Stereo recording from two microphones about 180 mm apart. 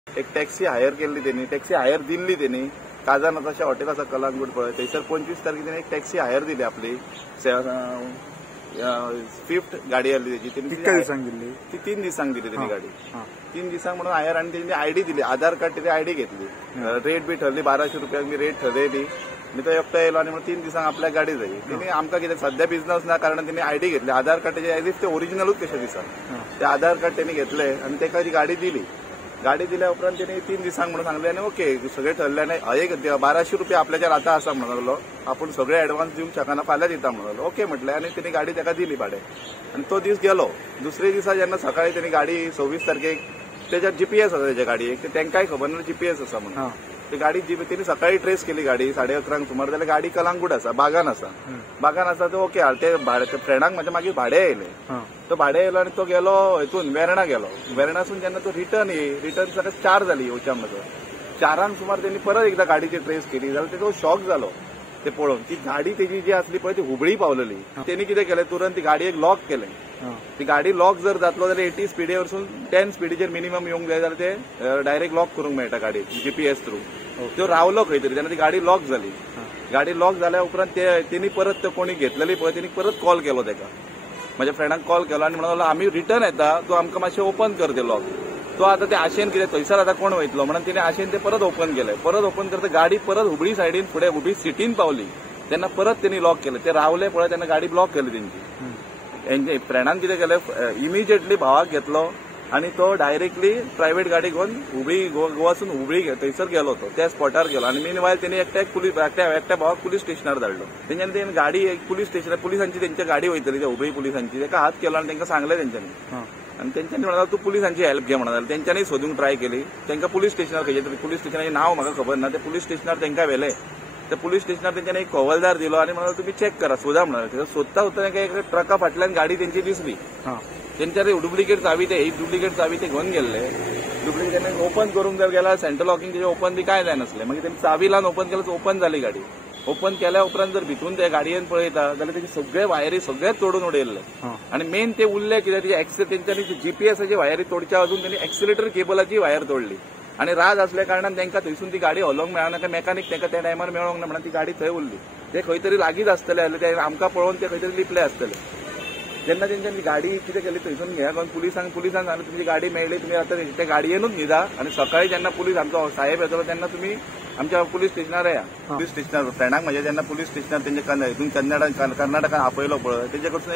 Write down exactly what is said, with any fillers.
एक taxi higher केल्ली त्यांनी, टॅक्सी हायर दिल्ली त्यांनी. काजानाथ अशें हॉटेल आसा कलंगूट पळय, थंयसर पंचवीस तारखेक तेणी एक टॅक्सी हायर दिली आपली. स्विफ्ट गाडी आली त्याची, कितक्या दिसांक दिल्ली ती? तीन दिसांक दिली त्यांनी गाडी. तीन दिसांक म्हणून हायर आणि त्यांनी आयडी दिली, आधार कार्ड तिथे आयडी घेतली. रेट बी ठरली बाराशे रुपयांक बी रेट ठरयली. मी तो एकटो येयलो आणि तीन दिसांक आपल्या गाडी जाय. तेणी आमकां कितें सध्या बिझनस ना कारण त्यांनी आयडी घेतली, आधार कार्ड त्याचे एज इफ ते ओरिजिनलूच कशें दिसा. ते आधार कार्ड त्यांनी घेतले आणि ताका ती गाडी दिली. गाडी दिल्या उपरांत त्यांनी तीन दिसांक म्हणून सांगले आणि ओके सगळे ठरले. आणि एक बाराशे रुपया आपल्याच्या आता आसा म्हणलो, आपण सगळे ऍडव्हान्स दिवंक शकना, फाल्यां दिता म्हणलो. ओके म्हटलें आणि त्यांनी गाडी ताका दिली भाडे. आणि तो दीस गेलो. दुसरे दिसा जेन्ना सकाळी त्यांनी गाडी सव्वीस तारखेक त्याच्यात जीपीएस आसा त्याच्या गाडयेक, तांकांय खबर ना जीपीएस आसा म्हणून. ती गाडी जी त्यांनी सकाळी ट्रेस केली गाडी साडे अकरांक सुमार, जाल्यार गाडी कलंगूट आसा, बागान आसा. बागान आसा तो ओके ते भाडे फ्रेंडाक म्हणजे मागीर भाडे येयले. तो भाडे येयलो आणि तो गेलो हितून वेर्णा गेलो. वेर्णासून जेन्ना तो रिटर्न येयी, रिटर्न सकाळ चार जाली येवच्या मजो. चारांक सुमार त्यांनी परत एकदा गाडीची ट्रेस केली, जाल्यार तो शॉक जालो ते पळोवन. ती गाडी तेजी जी आसली पळय ती हुबळी पावलेली. त्यांनी कितें केलें, तुरंत ती गाडयेक लॉक केलें. ती गाडी लॉक जर जातलो जाल्यार एटी स्पिडी वरसून टेन स्पिडीचेर मिनिमम येवंक जाय, जाल्यार ते डायरेक्ट लॉक करूंक मेळटा गाडी जीपीएस थ्रू. तो रावलो खंय तरी, तेन्ना ती गाडी लॉक जाली. गाडी लॉक जाल्या उपरांत तेणी परत कोणी घेतलेली पळय तेणी परत कॉल केलो ताका, म्हज्या फ्रेंडाक कॉल केलो आणि म्हणलो आमी रिटर्न येता, तूं आमकां मातशें ओपन कर ते लॉक. तो आतां ते आशेन कितें थंयसर आतां कोण वयतलो म्हणून तिणें आशेन ते परत ओपन केलें. परत ओपन करता गाडी परत हुबळी सायडीन फुडें हुबळी सिटीन पावली. तेन्ना परत तेणी लॉक केलें. ते रावले पळय तेन्ना गाडी ब्लॉक केली तेंची. फ्रेंडान कितें केलें, इमिजिएटली भावाक घेतलो आणि तो डायरेक्टली प्रायव्हेट गाडी घेवन हुबळी गोवासून हुबळी थंयसर गेलो. तो त्या स्पॉटार गेलो आणि मीन वायल तेणी एकट्याक पुलीस एकट्या एकट्या भावाक पुलीस स्टेशनार धाडलो. तेंच्यांनी तेणी गाडी पुलीस स्टेशनार पुलिसांची तेंची गाडी वयतली त्या हुबळी पुलिसांची, ताका हात केलो आणि तांकां सांगलें तेंच्यांनी. आणि तेंच्यांनी म्हणलो तूं पुलिसांची हेल्प घे म्हणून. तेंच्यांनी सोदूंक ट्राय केली. तांकां पुलीस स्टेशनार खंयचे तरी पुलीस स्टेशनाचें नांव म्हाका खबर ना, ते पुलीस स्टेशनार तांकां व्हेले. त्या पुलीस स्टेशनार तेंच्यांनी एक हवालदार दिलो आणि म्हणलो तुम्ही चेक करा सोदा म्हणून. सोदता सोदता तांकां एक ट्रका फाटल्यान गाडी तेंची दिसली. तेंच्यानी डुप्लिकेट चावी ते एक डुप्लिकेट चावी ते घेवन गेल्ले. डुप्लिकेट ओपन करूंक जर गेल्यार सेंट्रल लॉकिंग तेजे ओपन बी कांय जायनासलें. मागीर तेणी चावी लावन ओपन केल्यार ओपन जाली गाडी. ओपन केल्या उपरांत जर भितून ते गाडयेन पळयता जाल्यार तेजे सगळे वायरी सगळे तोडून उडयल्ले. आणि मेन ते उरले कित्याक तेजे एक्स तेंच्यांनी जीपीएसाची वायरी तोडच्या अजून त्यांनी एक्सिलेटर केबलाची वायर तोडली. आणि राज असल्या कारणान तांकां थंयसून ती गाडी हलोवंक मेळना. मेकॅनीक तांकां त्या टायमार मेळोंक ना म्हणून ती गाडी थंय उरली. ते खंय तरी लागींच आसतले जाल्यार ते आमकां पळोवन ते खंय तरी लिपले आसतले. जेन्ना तेंच्यांनी गाडी कितें केली थंयसून हे करून पुलिसांक पुलिसांक सांगलें तुमची गाडी मेळ्ळी, तुमी आतां त्या गाडयेनूच न्हिदा आणि सकाळी जेन्ना पुलीस आमचो साहेब येतलो तेन्ना तुमी आमच्या पुलीस स्टेशनार या. पुलीस स्टेशनार फ्रेंडाक म्हज्या जेन्ना पुलीस स्टेशनार तेंच्या हितून कन्नडान कर्नाटकान आपयलो पळय तेजे कडसून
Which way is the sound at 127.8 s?
15° right (ahead or behind).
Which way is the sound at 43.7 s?
Centre (ahead or behind).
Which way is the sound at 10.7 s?
10° right (ahead or behind).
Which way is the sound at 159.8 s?
20° right (ahead or behind).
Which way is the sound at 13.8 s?
Centre (ahead or behind).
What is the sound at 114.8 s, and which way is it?
A man's voice, 5° right (ahead or behind).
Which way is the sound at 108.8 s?
Centre (ahead or behind).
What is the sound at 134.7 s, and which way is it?
A man's voice, 10° right (ahead or behind).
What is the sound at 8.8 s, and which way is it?
A man's voice, 5° right (ahead or behind).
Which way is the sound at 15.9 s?
10° right (ahead or behind).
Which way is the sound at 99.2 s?
15° right (ahead or behind).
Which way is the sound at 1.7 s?
15° right (ahead or behind).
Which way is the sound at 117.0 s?
10° right (ahead or behind).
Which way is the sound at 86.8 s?
5° right (ahead or behind).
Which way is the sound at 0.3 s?
Centre (ahead or behind).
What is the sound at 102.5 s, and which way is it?
A man's voice, 10° right (ahead or behind).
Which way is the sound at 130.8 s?
Centre (ahead or behind).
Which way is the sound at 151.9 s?
5° right (ahead or behind).